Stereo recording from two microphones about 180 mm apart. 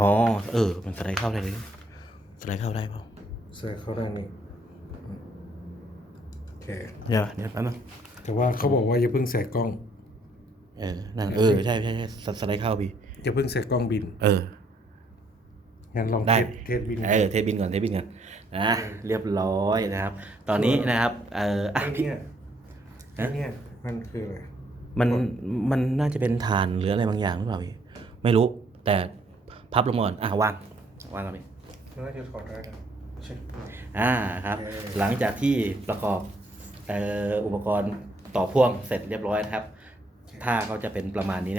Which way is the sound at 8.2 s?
45° left (ahead or behind).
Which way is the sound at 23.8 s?
15° left (ahead or behind).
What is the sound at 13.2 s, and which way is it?
Speech, 65° left (ahead or behind).